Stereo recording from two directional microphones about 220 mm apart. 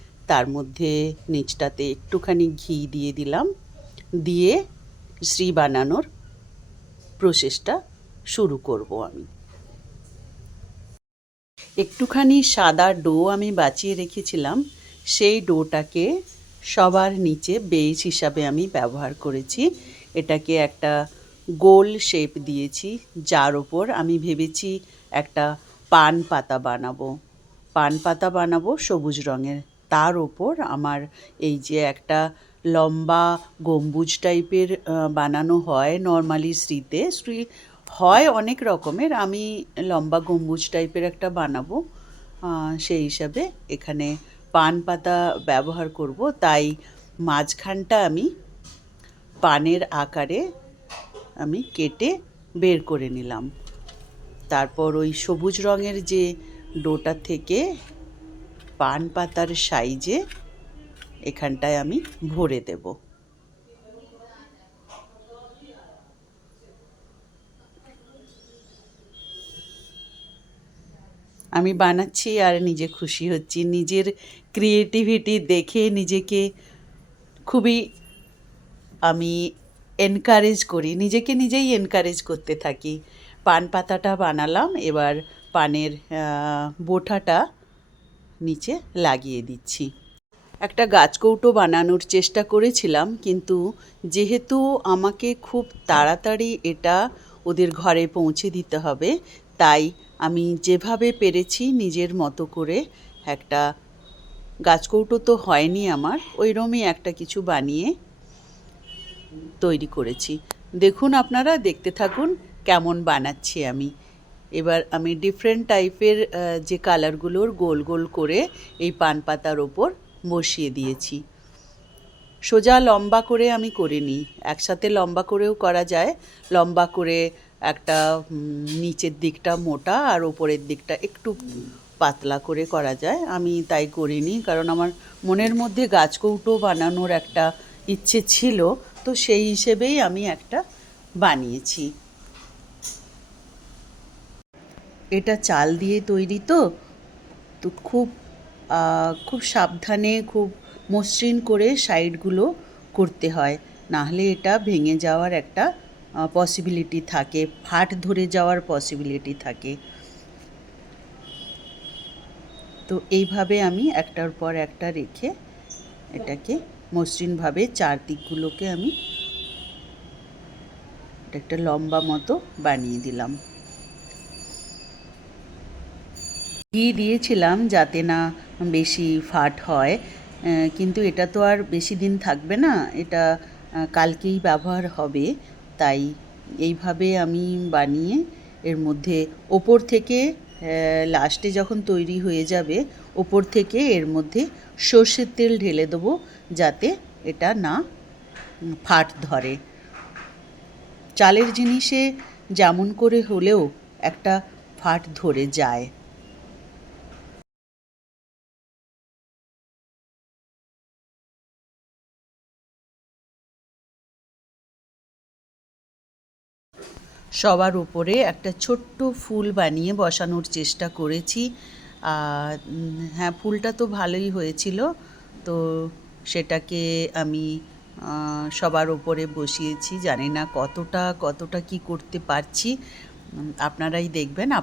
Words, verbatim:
তার মধ্যে নিচটাতে একটুখানি ঘি দিয়ে দিলাম, দিয়ে শ্রী বানানোর প্রসেসটা শুরু করব আমি। একটুখানি সাদা ডো আমি বাঁচিয়ে রেখেছিলাম, সেই ডোটাকে সবার নিচে বেস হিসাবে আমি ব্যবহার করেছি। এটাকে একটা গোল শেপ দিয়েছি, যার ওপর আমি ভেবেছি একটা পান পাতা বানাবো পান পাতা বানাবো সবুজ রঙের। তার ওপর আমার এই যে একটা লম্বা গম্বুজ টাইপের বানানো হয় নর্মালি শ্রীতে, শ্রী হয় অনেক রকমের, আমি লম্বা গম্বুজ টাইপের একটা বানাবো, সেই হিসাবে এখানে পান পাতা ব্যবহার করব। তাই মাঝখানটা আমি পানের আকারে আমি কেটে বের করে নিলাম। তারপর ওই সবুজ রঙের যে ডোটা থেকে পান পাতার সাইজে এখানটায় আমি ভরে দেব। আমি বানাচ্ছি আর নিজে খুশি হচ্ছি, নিজের ক্রিয়েটিভিটি দেখে নিজেকে খুবই আমি এনকারেজ করি, নিজেকে নিজেই এনকারেজ করতে থাকি। পান পাতাটা বানালাম, এবার পানের বোঁটাটা নিচে লাগিয়ে দিচ্ছি। একটা গাছকৌটো বানানোর চেষ্টা করেছিলাম, কিন্তু যেহেতু আমাকে খুব তাড়াতাড়ি এটা ওদের ঘরে পৌঁছে দিতে হবে, তাই আমি যেভাবে পেরেছি নিজের মতো করে একটা গাছকৌটো তো হয়নি আমার, ওইরকমই একটা কিছু বানিয়ে তৈরি করেছি। দেখুন, আপনারা দেখতে থাকুন কেমন বানাচ্ছি আমি। এবার আমি ডিফারেন্ট টাইপের যে কালারগুলোর গোল গোল করে এই পান পাতার ওপর বসিয়ে দিয়েছি। সোজা লম্বা করে আমি করিনি, একসাথে লম্বা করেও করা যায়। লম্বা করে একটা নিচের দিকটা মোটা আর ওপরের দিকটা একটু পাতলা করে করা যায়, আমি তাই করিনি, কারণ আমার মনের মধ্যে গাছকৌটো বানানোর একটা ইচ্ছে ছিল, তো সেই হিসেবেই আমি একটা বানিয়েছি। এটা চাল দিয়ে তৈরি তো তো খুব খুব সাবধানে খুব মসৃণ করে সাইডগুলো করতে হয়, নাহলে এটা ভেঙে যাওয়ার একটা পসিবিলিটি থাকে, ফাট ধরে যাওয়ার পসিবিলিটি থাকে। তো এইভাবে আমি একটার পর একটা রেখে এটাকে মসৃণভাবে চারদিকগুলোকে আমি একটা লম্বা মতো বানিয়ে দিলাম। ঘি দিয়েছিলাম যাতে না বেশি ফাট হয়, কিন্তু এটা তো আর বেশি দিন থাকবে না, এটা কালকেই ব্যবহার হবে, তাই এইভাবে আমি বানিয়ে এর মধ্যে ওপর থেকে লাস্টে যখন তৈরি হয়ে যাবে ওপর থেকে এর মধ্যে সর্ষের তেল ঢেলে দেবো, যাতে এটা না ফাট ধরে। চালের জিনিসে যেমন করে হলেও একটা ফাট ধরে যায়। সবার উপরে একটা ছোট্ট ফুল বানিয়ে বসানোর চেষ্টা করেছি, হ্যাঁ ফুলটা তো ভালোই হয়েছিল, তো সেটাকে আমি সবার উপরে বসিয়েছি। জানি না কতটা কতটা কি করতে পারছি, আপনারাই দেখবেন।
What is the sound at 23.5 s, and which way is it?
Speech, centre (ahead or behind).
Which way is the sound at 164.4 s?
5° right (ahead or behind).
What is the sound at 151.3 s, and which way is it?
A woman's voice, centre (ahead or behind).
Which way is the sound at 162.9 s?
Centre (ahead or behind).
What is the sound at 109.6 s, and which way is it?
Speech, centre (ahead or behind).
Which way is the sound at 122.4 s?
Centre (ahead or behind).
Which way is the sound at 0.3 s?
Centre (ahead or behind).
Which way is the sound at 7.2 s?
Centre (ahead or behind).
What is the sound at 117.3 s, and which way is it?
Speech, 5° left (ahead or behind).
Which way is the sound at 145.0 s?
5° right (ahead or behind).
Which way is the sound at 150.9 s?
15° right (ahead or behind).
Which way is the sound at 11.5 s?
5° right (ahead or behind).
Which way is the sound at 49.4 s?
Centre (ahead or behind).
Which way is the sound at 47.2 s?
Centre (ahead or behind).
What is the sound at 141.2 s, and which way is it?
A woman's voice, centre (ahead or behind).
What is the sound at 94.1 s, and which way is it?
Speech, centre (ahead or behind).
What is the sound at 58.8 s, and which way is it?
Speech, centre (ahead or behind).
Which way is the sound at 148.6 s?
Centre (ahead or behind).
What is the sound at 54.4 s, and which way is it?
Speech, centre (ahead or behind).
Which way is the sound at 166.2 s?
Centre (ahead or behind).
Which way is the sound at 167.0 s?
15° right (ahead or behind).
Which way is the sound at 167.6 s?
Centre (ahead or behind).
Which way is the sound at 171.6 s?
5° left (ahead or behind).